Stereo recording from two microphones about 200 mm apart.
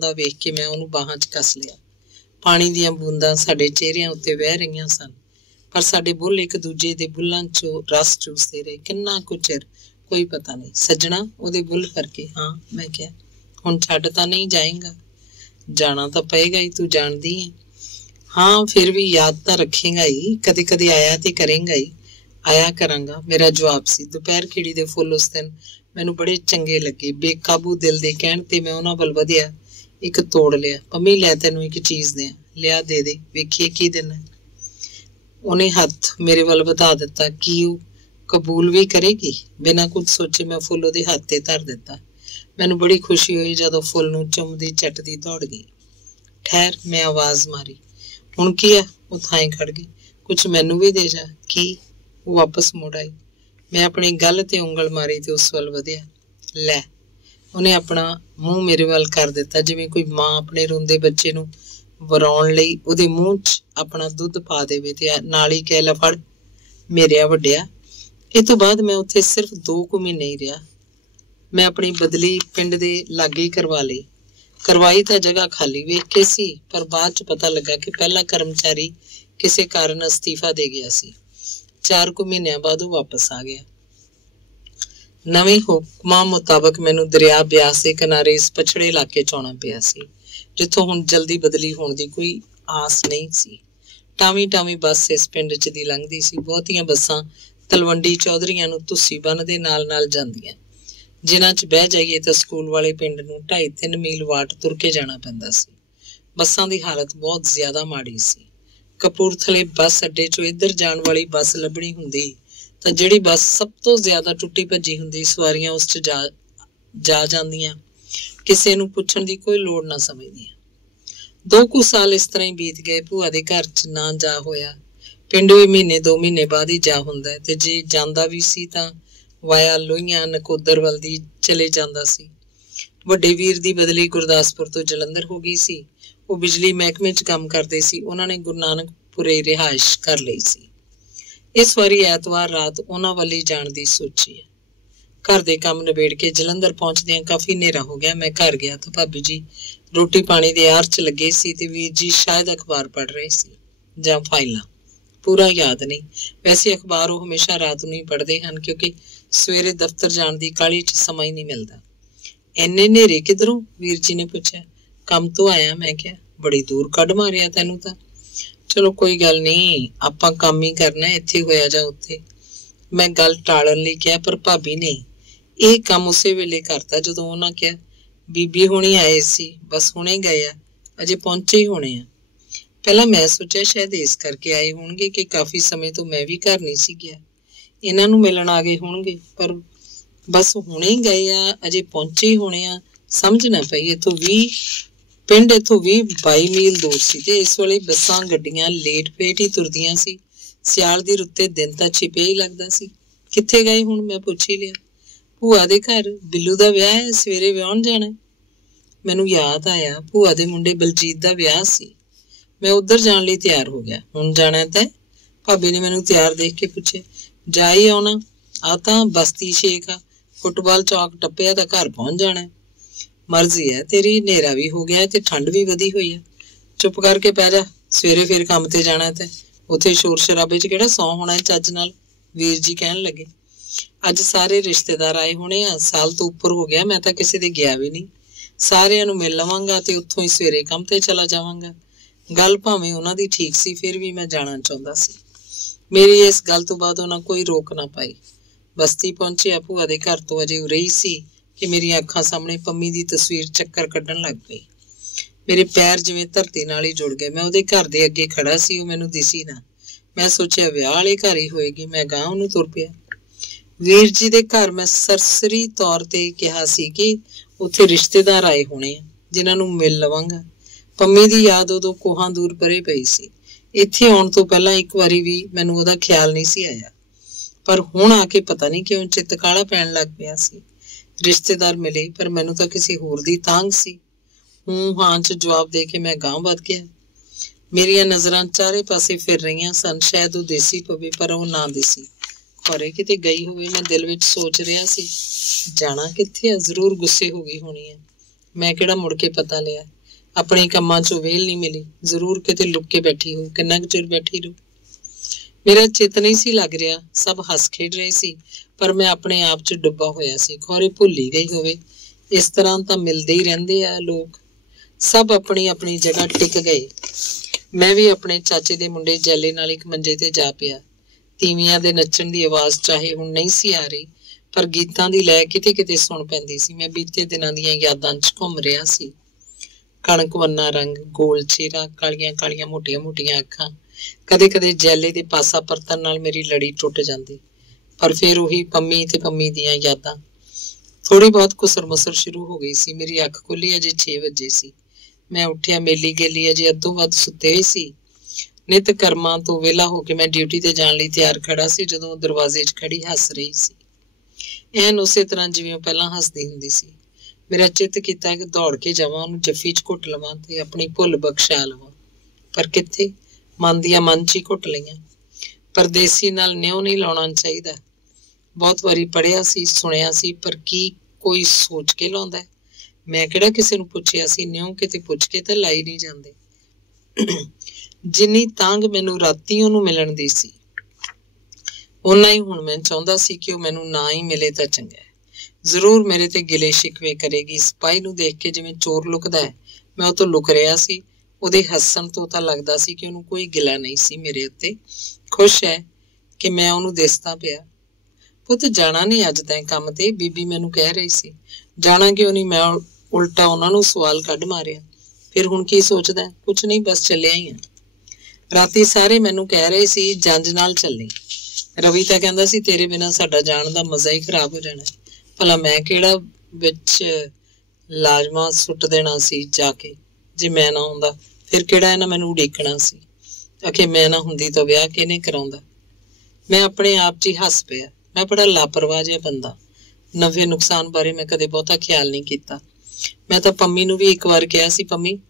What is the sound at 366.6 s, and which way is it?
Speech, 30° left (ahead or behind).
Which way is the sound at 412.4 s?
30° left (ahead or behind).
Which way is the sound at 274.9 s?
30° left (ahead or behind).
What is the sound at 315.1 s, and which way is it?
Speech, 30° left (ahead or behind).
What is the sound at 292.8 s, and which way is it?
Speech, 30° left (ahead or behind).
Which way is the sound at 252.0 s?
30° left (ahead or behind).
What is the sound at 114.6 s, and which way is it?
Speech, 25° left (ahead or behind).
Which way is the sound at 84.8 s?
25° left (ahead or behind).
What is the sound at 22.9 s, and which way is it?
Speech, 30° left (ahead or behind).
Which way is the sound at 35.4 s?
30° left (ahead or behind).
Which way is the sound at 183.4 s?
30° left (ahead or behind).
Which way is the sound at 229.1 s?
30° left (ahead or behind).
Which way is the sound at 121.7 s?
30° left (ahead or behind).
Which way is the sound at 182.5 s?
30° left (ahead or behind).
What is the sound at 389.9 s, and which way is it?
Speech, 30° left (ahead or behind).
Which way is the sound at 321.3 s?
25° left (ahead or behind).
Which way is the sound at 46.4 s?
30° left (ahead or behind).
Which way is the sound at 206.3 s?
30° left (ahead or behind).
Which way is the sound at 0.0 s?
30° left (ahead or behind).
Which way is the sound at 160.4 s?
30° left (ahead or behind).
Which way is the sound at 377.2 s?
25° left (ahead or behind).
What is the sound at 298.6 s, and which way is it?
Speech, 25° left (ahead or behind).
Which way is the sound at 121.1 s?
25° left (ahead or behind).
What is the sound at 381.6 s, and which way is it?
Speech, 30° left (ahead or behind).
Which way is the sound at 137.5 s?
30° left (ahead or behind).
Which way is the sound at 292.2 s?
15° left (ahead or behind).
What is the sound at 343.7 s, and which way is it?
Speech, 30° left (ahead or behind).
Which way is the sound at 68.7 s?
30° left (ahead or behind).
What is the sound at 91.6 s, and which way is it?
Speech, 25° left (ahead or behind).